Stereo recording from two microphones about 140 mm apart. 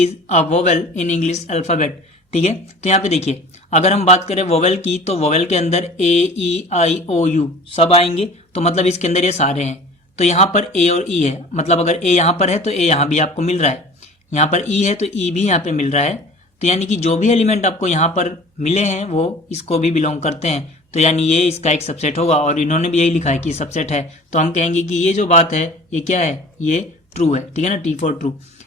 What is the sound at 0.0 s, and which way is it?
Speech, 55° left (ahead or behind).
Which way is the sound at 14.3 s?
55° left (ahead or behind).